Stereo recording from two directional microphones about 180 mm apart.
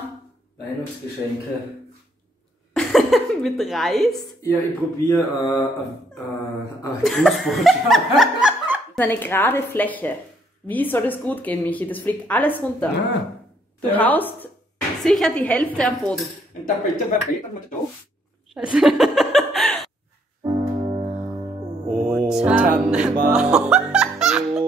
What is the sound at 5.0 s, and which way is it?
Speech, 20° left (ahead or behind).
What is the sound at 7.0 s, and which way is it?
Speech, centre (ahead or behind).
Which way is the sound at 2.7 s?
Centre (ahead or behind).